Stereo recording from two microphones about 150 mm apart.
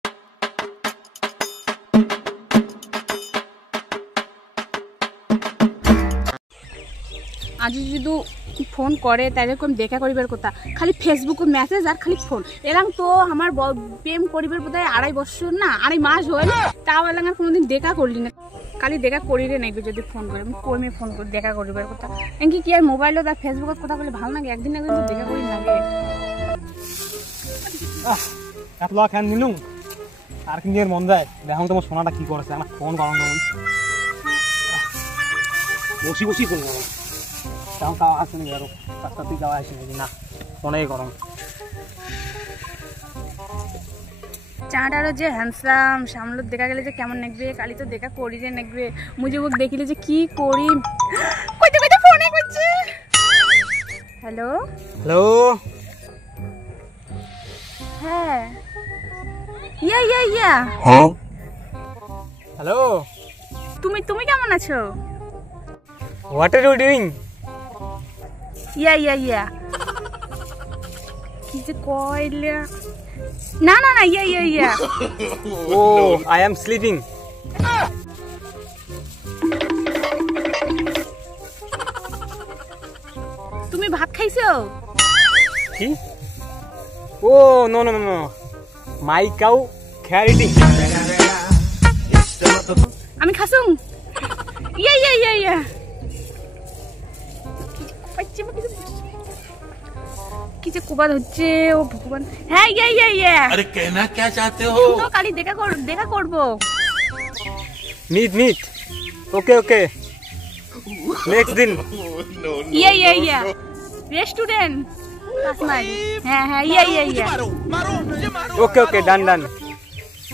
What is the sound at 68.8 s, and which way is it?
Frog, centre (ahead or behind).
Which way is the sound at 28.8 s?
50° right (ahead or behind).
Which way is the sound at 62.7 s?
35° right (ahead or behind).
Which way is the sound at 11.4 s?
25° right (ahead or behind).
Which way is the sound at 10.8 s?
25° right (ahead or behind).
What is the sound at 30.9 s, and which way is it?
Speech, 45° right (ahead or behind).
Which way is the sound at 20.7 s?
25° right (ahead or behind).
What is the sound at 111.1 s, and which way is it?
Speech, centre (ahead or behind).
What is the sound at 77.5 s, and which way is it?
Music, centre (ahead or behind).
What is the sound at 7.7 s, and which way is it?
Speech, 25° right (ahead or behind).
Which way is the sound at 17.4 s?
30° right (ahead or behind).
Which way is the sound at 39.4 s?
20° right (ahead or behind).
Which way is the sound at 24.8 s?
Centre (ahead or behind).